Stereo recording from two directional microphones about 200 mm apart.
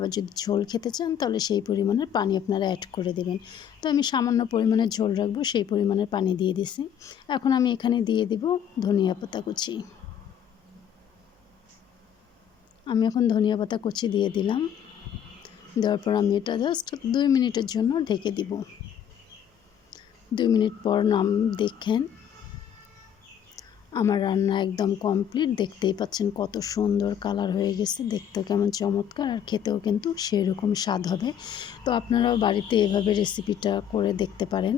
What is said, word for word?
যদি ঝোল খেতে চান তাহলে সেই পরিমাণের পানি আপনারা অ্যাড করে দেবেন। তো আমি সামান্য পরিমাণের ঝোল রাখবো, সেই পরিমাণের পানি দিয়ে দিছি। এখন আমি এখানে দিয়ে দিব ধনিয়া পাতা কুচি। আমি এখন ধনিয়া পাতা কুচি দিয়ে দিলাম। দেওয়ার পর আমি এটা জাস্ট দুই মিনিটের জন্য ঢেকে দিব। দুই মিনিট পর নাম দেখেন আমার রান্না একদম কমপ্লিট। দেখতেই পাচ্ছেন কত সুন্দর কালার হয়ে গেছে, দেখতেও কেমন চমৎকার, আর খেতেও কিন্তু সেরকম স্বাদ হবে। তো আপনারাও বাড়িতে এভাবে রেসিপিটা করে দেখতে পারেন।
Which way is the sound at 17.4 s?
20° left (ahead or behind).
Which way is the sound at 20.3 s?
20° left (ahead or behind).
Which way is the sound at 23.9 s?
15° left (ahead or behind).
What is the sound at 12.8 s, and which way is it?
Speech, 20° left (ahead or behind).